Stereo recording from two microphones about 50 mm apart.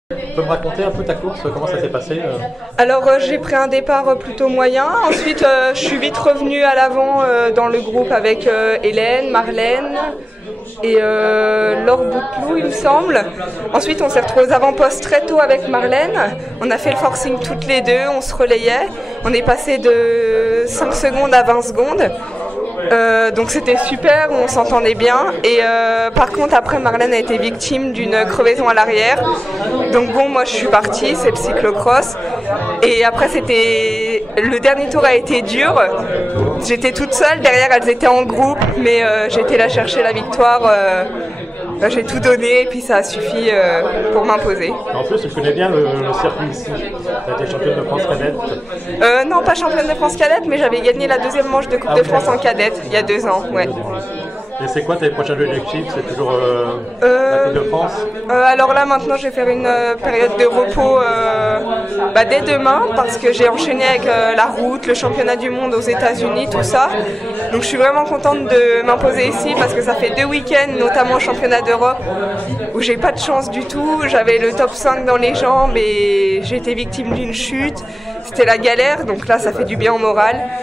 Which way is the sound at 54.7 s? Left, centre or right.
Centre.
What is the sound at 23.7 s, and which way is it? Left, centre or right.
A woman's voice, centre.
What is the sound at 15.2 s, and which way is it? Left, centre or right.
A woman's voice, centre.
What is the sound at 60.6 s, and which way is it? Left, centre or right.
Music, centre.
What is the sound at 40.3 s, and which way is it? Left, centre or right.
A man's voice, centre.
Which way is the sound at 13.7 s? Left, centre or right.
Centre.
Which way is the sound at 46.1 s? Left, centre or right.
Centre.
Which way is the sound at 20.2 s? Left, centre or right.
Centre.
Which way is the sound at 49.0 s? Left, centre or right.
Centre.